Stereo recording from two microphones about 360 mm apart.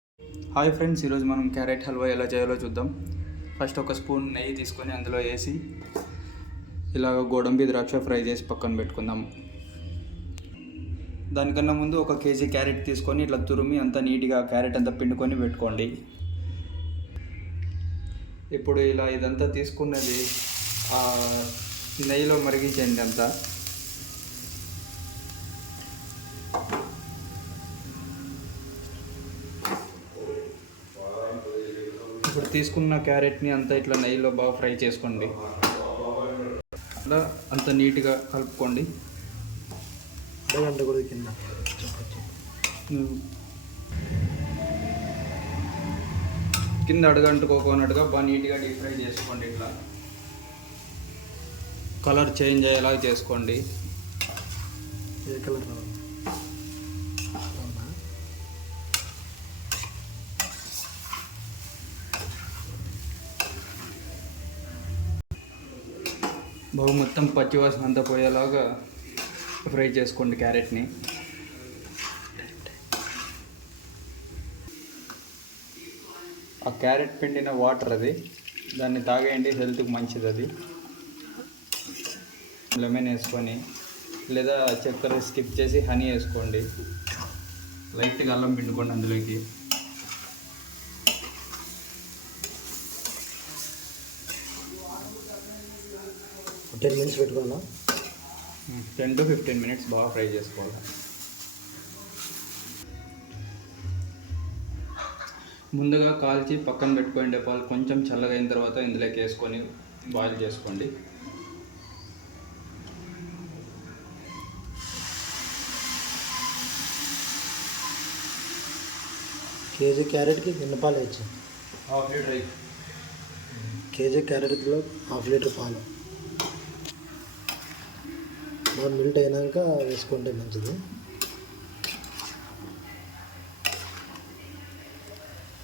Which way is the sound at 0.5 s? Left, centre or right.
Centre.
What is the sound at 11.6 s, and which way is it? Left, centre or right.
A man's voice, right.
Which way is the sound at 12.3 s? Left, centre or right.
Right.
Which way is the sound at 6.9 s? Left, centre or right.
Centre.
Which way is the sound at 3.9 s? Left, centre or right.
Centre.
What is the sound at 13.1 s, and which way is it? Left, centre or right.
A man's voice, centre.